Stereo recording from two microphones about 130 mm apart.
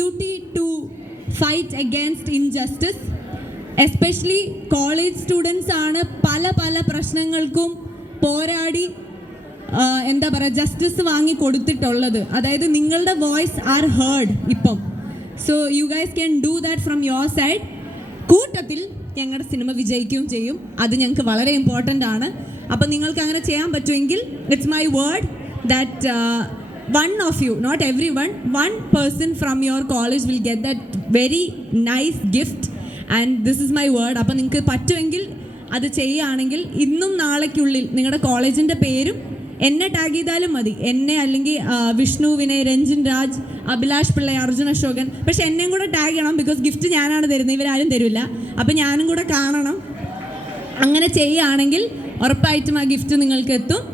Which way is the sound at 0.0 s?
20° right (ahead or behind).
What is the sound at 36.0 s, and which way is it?
A woman's voice, 15° right (ahead or behind).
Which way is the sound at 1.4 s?
20° right (ahead or behind).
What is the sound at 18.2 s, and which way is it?
A woman's voice, 15° right (ahead or behind).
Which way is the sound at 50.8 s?
15° right (ahead or behind).